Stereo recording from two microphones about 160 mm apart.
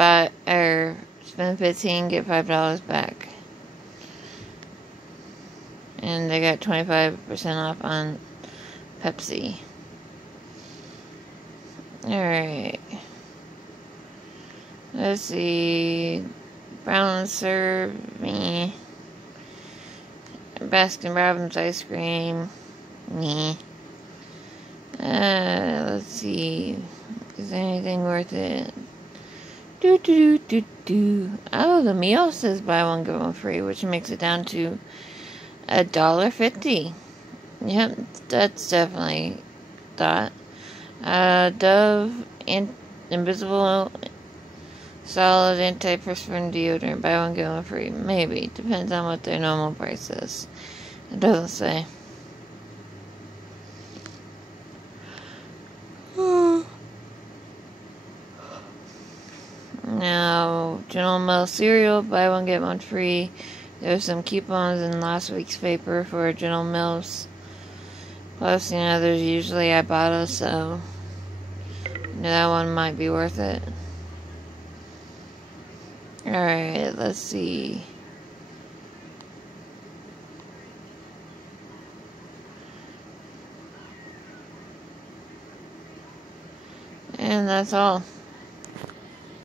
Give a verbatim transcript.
five or spend fifteen, get five dollars back. And they got twenty-five percent off on Pepsi. Alright. Let's see. Brown serve me. Baskin Robbins ice cream. Me. Uh, let's see. Is there anything worth it? Do do do do do. Oh, the meal says buy one get one free, which makes it down to a dollar fifty. Yep, that's definitely that. Uh, Dove in, Invisible Solid Antiperspirant Deodorant. Buy one get one free. Maybe depends on what their normal price is. It doesn't say. Now, General Mills cereal, buy one get one free. There's some coupons in last week's paper for General Mills. Plus, you know, there's usually Ibotta, so you know, that one might be worth it. Alright, let's see. And that's all.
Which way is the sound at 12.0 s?
5° right (ahead or behind).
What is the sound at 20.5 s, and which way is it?
Speech, 5° right (ahead or behind).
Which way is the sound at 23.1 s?
5° right (ahead or behind).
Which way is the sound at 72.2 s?
5° right (ahead or behind).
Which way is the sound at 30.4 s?
45° right (ahead or behind).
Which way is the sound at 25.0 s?
5° right (ahead or behind).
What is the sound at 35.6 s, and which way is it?
A woman's voice, 5° right (ahead or behind).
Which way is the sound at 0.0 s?
5° right (ahead or behind).